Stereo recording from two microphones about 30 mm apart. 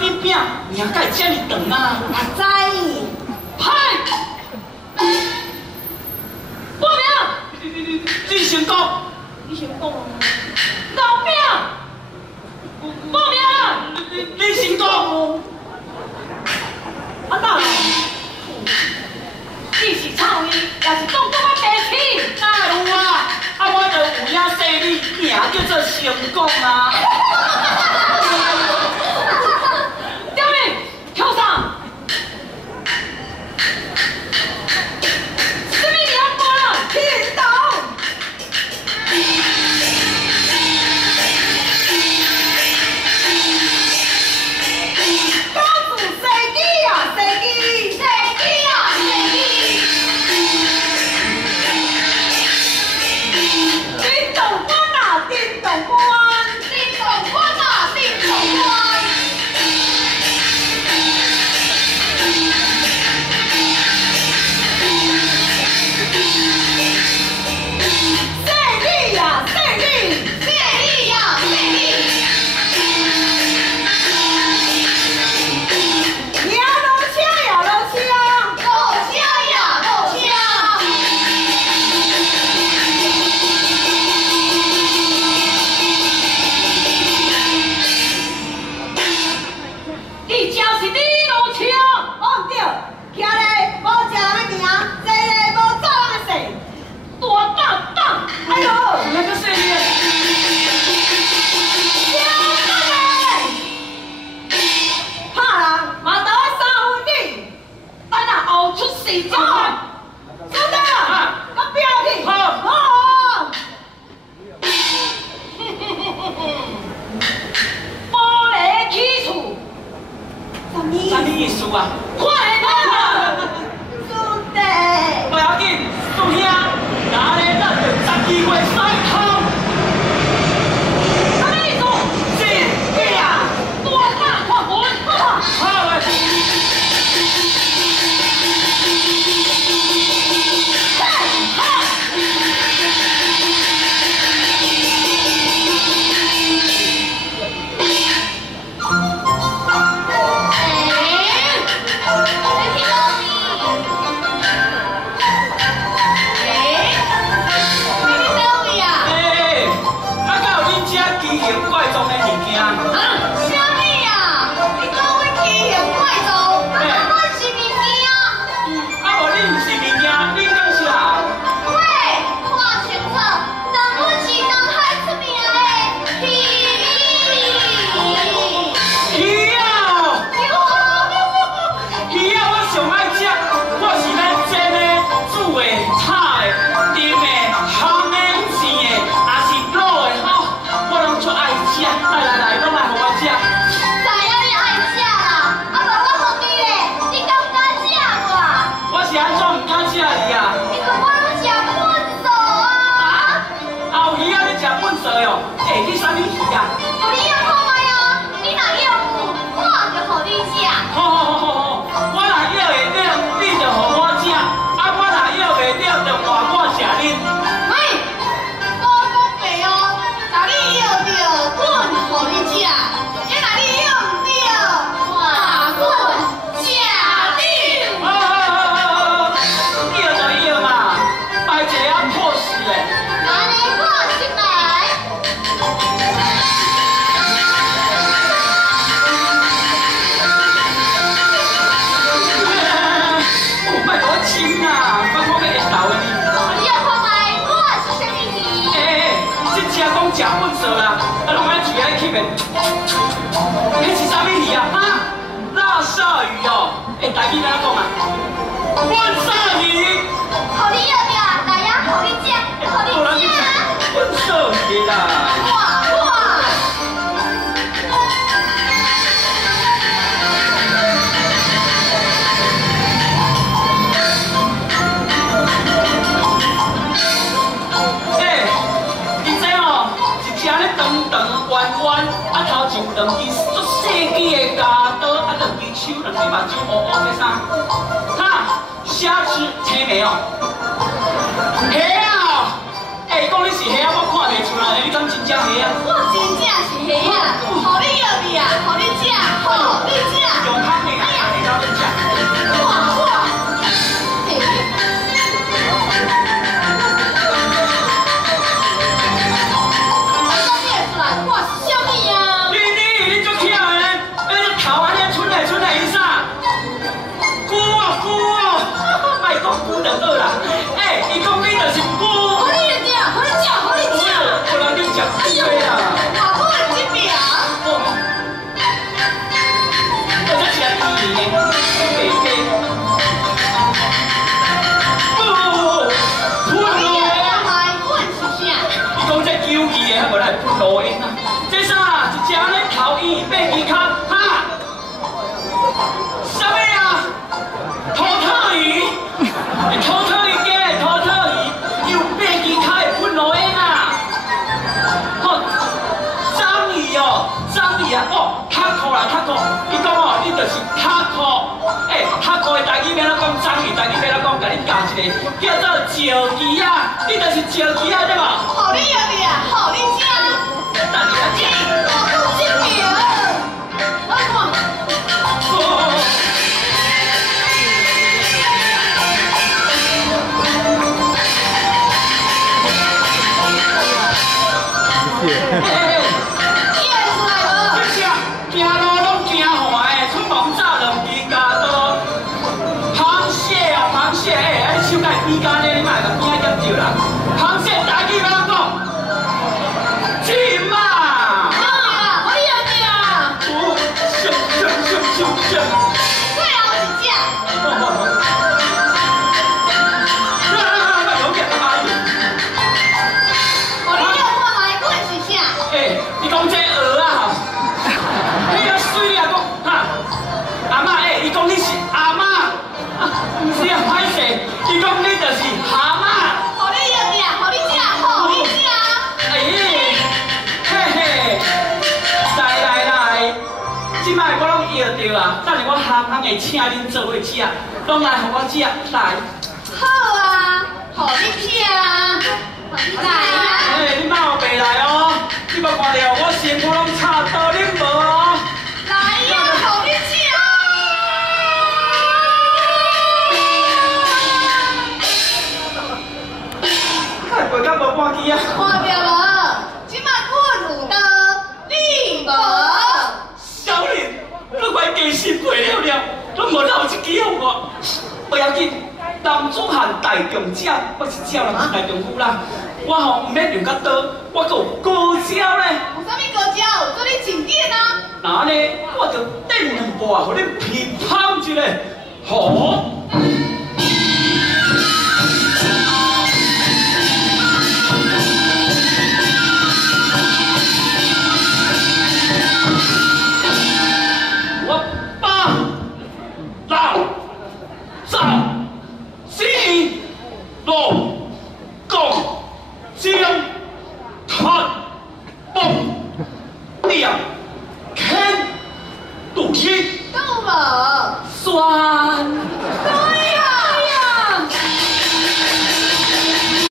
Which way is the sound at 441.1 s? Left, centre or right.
Centre.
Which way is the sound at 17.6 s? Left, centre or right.
Centre.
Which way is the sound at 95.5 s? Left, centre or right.
Right.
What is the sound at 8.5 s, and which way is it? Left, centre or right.
A man's voice, centre.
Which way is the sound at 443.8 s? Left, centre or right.
Centre.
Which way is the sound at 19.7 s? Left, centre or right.
Centre.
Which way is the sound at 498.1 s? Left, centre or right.
Centre.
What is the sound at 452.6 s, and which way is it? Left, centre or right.
Music, centre.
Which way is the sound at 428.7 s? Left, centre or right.
Centre.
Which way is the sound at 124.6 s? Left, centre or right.
Centre.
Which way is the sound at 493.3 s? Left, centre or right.
Centre.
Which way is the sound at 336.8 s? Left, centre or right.
Centre.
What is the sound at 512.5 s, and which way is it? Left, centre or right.
Chatter, centre.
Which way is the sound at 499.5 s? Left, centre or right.
Centre.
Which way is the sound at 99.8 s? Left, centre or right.
Centre.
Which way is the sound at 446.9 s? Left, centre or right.
Centre.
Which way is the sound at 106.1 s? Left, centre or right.
Centre.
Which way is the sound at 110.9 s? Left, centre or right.
Centre.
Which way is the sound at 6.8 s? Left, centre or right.
Centre.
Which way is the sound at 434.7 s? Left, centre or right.
Centre.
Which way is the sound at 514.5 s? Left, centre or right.
Centre.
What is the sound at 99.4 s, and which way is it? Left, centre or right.
Music, centre.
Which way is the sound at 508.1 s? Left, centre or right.
Centre.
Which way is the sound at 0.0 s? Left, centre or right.
Centre.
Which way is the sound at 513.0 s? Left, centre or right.
Centre.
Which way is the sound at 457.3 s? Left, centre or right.
Centre.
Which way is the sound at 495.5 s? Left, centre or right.
Centre.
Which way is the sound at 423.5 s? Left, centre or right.
Centre.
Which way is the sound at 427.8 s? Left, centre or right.
Centre.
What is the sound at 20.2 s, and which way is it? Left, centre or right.
A woman's voice, centre.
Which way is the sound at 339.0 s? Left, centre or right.
Centre.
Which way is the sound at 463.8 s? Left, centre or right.
Centre.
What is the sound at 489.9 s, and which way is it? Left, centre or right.
Music, centre.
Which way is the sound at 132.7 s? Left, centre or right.
Centre.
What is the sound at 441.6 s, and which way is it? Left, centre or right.
Child singing, centre.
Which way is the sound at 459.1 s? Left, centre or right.
Centre.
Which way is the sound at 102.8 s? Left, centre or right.
Centre.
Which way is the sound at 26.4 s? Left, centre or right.
Centre.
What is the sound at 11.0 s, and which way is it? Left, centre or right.
Speech, centre.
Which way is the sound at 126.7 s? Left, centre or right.
Left.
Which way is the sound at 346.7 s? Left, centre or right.
Centre.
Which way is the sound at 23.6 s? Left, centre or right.
Centre.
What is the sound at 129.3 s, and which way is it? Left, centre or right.
Vehicle, left.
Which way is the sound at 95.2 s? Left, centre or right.
Centre.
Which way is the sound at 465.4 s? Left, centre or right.
Centre.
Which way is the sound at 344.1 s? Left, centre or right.
Centre.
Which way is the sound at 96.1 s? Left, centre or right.
Centre.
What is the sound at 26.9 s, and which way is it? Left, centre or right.
Snicker, centre.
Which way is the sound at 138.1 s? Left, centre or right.
Centre.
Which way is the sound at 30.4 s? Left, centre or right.
Centre.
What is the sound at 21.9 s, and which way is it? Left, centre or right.
A woman's voice, centre.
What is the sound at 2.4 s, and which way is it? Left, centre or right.
Speech, centre.